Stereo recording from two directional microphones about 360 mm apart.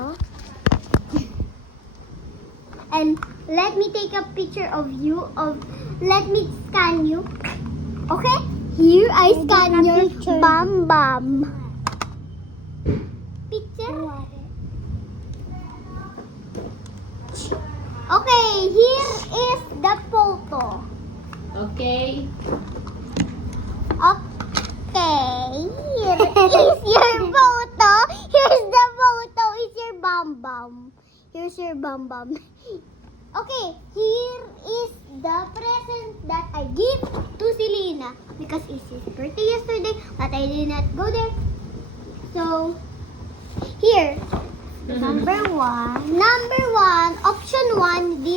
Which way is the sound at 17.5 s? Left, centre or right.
Left.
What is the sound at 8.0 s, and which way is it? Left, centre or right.
A child's voice, centre.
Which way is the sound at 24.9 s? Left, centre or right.
Centre.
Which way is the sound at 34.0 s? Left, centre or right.
Centre.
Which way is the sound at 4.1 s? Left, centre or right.
Centre.